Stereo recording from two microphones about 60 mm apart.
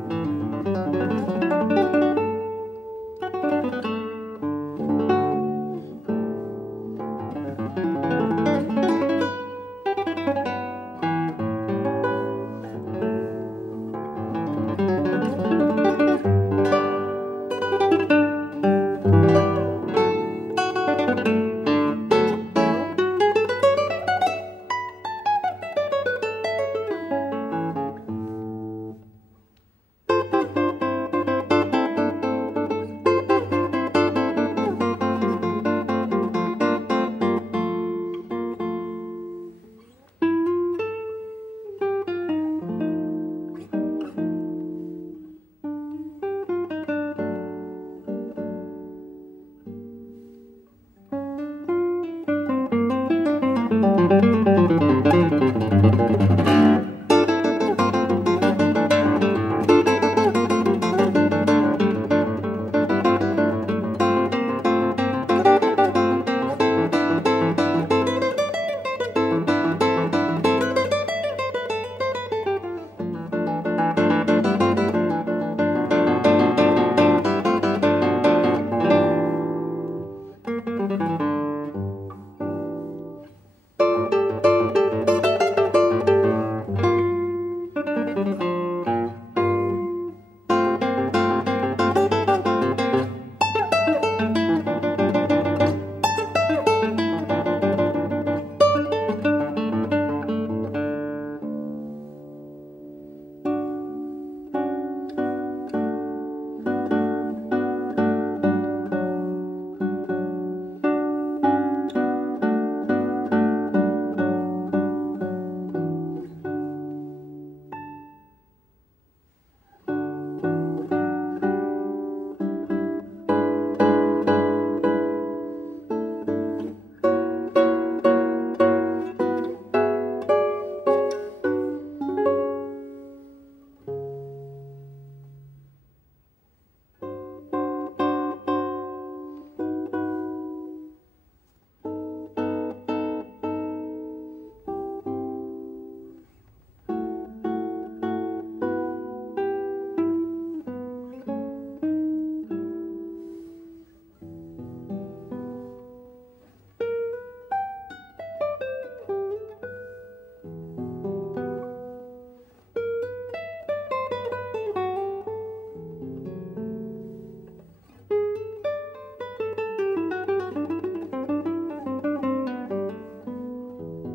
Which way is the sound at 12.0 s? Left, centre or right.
Right.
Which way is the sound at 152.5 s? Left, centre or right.
Centre.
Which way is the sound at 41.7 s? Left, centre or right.
Centre.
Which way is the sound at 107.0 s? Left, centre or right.
Right.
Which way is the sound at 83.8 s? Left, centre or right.
Right.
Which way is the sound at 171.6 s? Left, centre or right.
Centre.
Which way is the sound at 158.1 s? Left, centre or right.
Centre.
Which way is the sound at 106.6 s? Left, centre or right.
Centre.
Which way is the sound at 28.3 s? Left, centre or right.
Right.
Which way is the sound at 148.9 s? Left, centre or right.
Right.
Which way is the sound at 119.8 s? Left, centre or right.
Right.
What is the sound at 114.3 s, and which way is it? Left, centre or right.
Music, right.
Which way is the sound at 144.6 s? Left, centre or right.
Centre.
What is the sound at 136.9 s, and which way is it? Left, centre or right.
Music, centre.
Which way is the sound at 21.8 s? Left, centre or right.
Centre.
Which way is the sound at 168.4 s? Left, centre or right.
Centre.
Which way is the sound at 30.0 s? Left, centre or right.
Centre.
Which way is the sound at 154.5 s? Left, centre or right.
Right.